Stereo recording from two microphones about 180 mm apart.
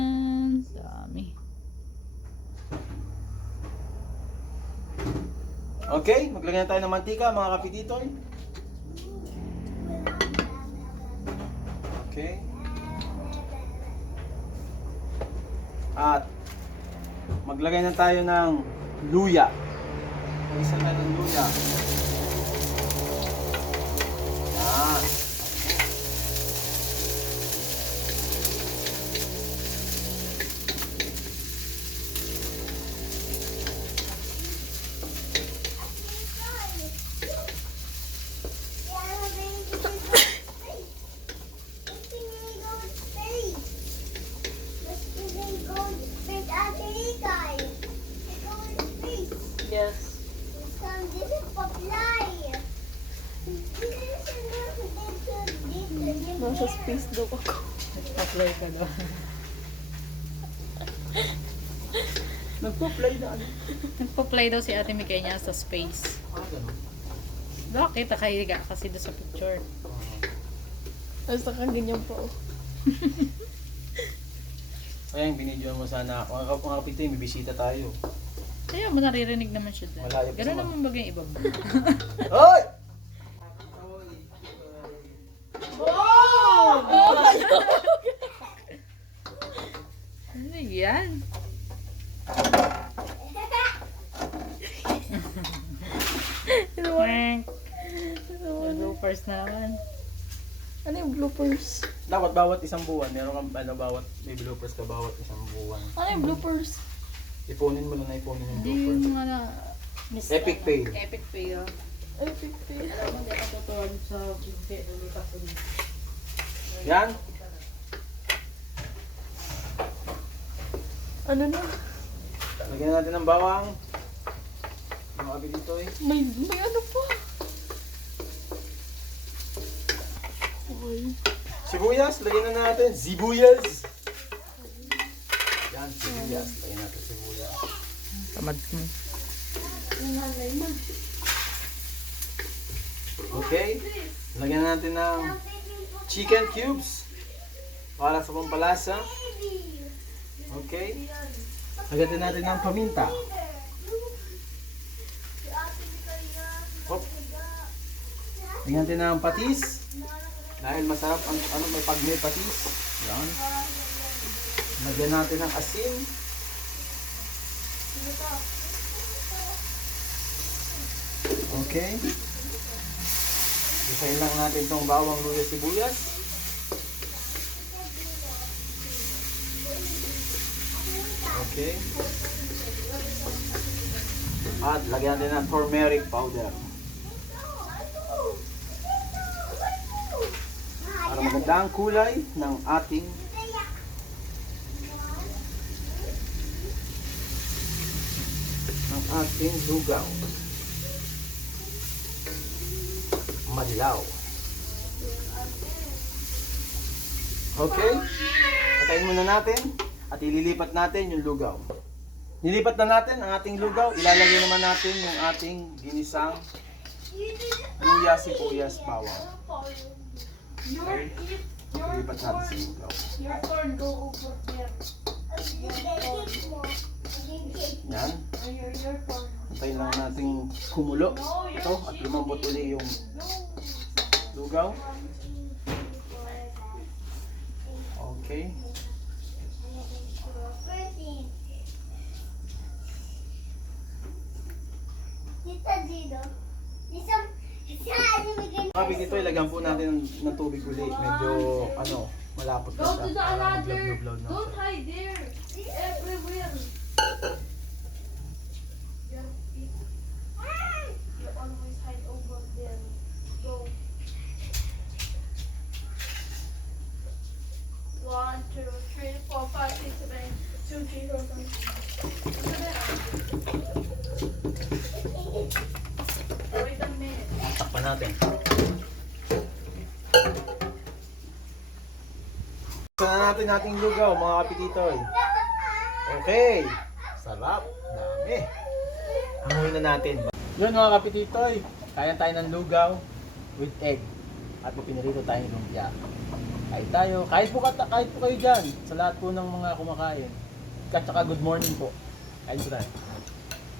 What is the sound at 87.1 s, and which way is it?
Chatter, 30° right (ahead or behind).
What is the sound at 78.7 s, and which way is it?
Speech, 40° left (ahead or behind).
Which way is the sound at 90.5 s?
50° left (ahead or behind).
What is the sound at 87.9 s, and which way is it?
Laughter, 35° right (ahead or behind).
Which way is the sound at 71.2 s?
20° right (ahead or behind).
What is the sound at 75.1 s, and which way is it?
Speech, 20° right (ahead or behind).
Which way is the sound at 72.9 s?
35° left (ahead or behind).